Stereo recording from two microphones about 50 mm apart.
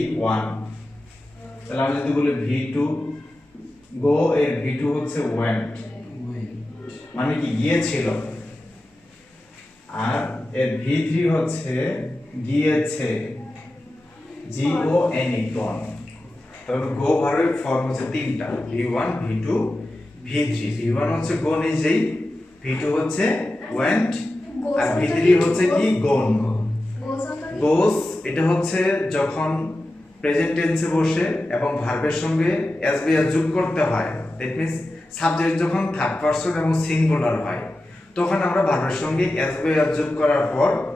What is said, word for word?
One, তাহলে আমি যদি বলি ভি টু গো এর ভি টু হচ্ছে ওয়েন্ট, মানে কি গিয়েছিল, আর এর ভি থ্রি হচ্ছে গিয়েছে, জি ও এন ই গন। তবে গো ভার্বের ফর্ম হচ্ছে তিনটা, V one V two V three. V one হচ্ছে গো নিজেই, ভি টু হচ্ছে ওয়েন্ট, আর ভি থ্রি হচ্ছে কি গন। গোস এটা হচ্ছে যখন প্রেজেন্ট টেন্সে বসে এবং ভার্বের সঙ্গে এস বি এস যোগ করতে হয়, দ্যাট মিন্স সাবজেক্ট যখন থার্ড পারসন এবং সিঙ্গুলার হয় তখন আমরা ভার্বের সঙ্গে এস বি এস যোগ করার পর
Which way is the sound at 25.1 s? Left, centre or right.
Centre.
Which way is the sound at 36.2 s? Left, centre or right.
Centre.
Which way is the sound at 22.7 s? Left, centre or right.
Left.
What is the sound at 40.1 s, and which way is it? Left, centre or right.
A man's voice, left.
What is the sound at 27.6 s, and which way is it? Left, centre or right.
A man's voice, left.